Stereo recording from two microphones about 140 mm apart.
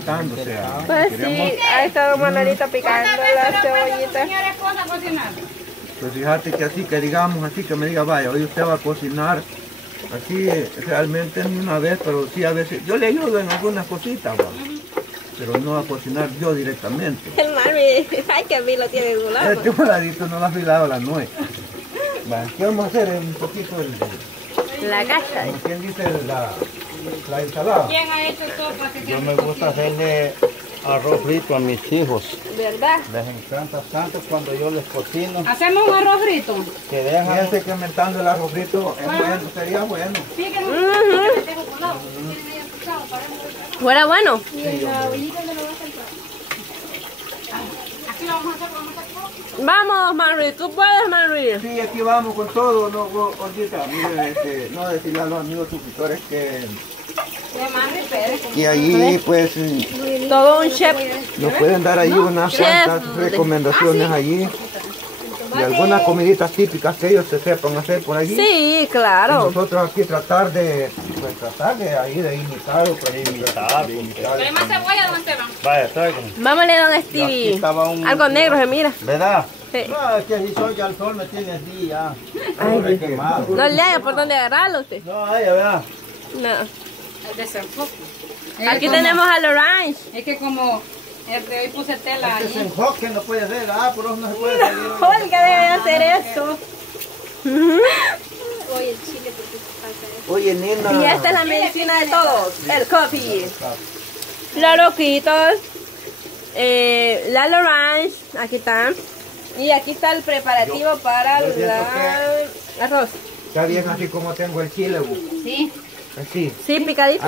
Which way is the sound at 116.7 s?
20° right (ahead or behind).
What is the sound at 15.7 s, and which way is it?
Speech, 15° right (ahead or behind).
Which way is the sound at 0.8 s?
20° left (ahead or behind).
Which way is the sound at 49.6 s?
15° left (ahead or behind).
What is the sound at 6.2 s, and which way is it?
Speech, 10° right (ahead or behind).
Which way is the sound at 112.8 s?
30° left (ahead or behind).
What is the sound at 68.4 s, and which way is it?
Speech, 30° left (ahead or behind).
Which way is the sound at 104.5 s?
Centre (ahead or behind).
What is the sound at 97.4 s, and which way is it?
Speech, 15° left (ahead or behind).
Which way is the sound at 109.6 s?
30° left (ahead or behind).